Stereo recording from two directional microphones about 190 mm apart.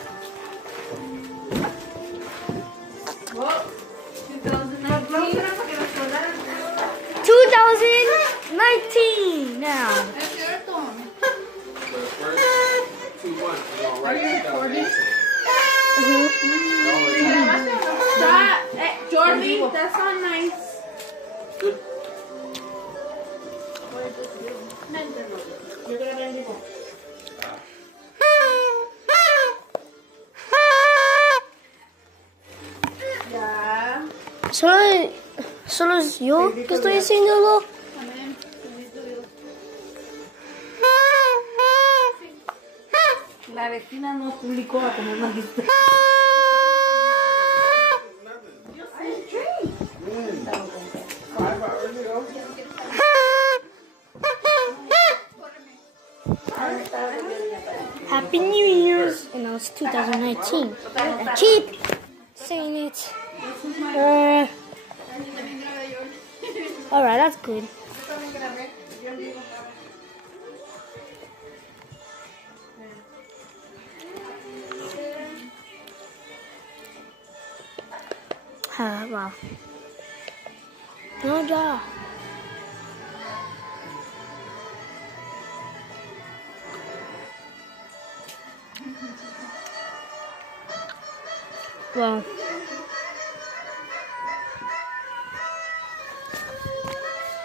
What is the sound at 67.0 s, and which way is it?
A woman's voice, 10° right (ahead or behind).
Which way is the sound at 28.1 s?
40° right (ahead or behind).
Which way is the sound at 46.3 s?
20° right (ahead or behind).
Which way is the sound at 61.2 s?
45° right (ahead or behind).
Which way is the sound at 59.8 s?
25° right (ahead or behind).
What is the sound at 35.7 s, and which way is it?
A woman's voice, centre (ahead or behind).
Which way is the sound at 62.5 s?
25° right (ahead or behind).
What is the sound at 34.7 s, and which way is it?
A child's voice, 20° right (ahead or behind).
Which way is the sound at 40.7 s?
55° right (ahead or behind).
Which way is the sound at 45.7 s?
50° right (ahead or behind).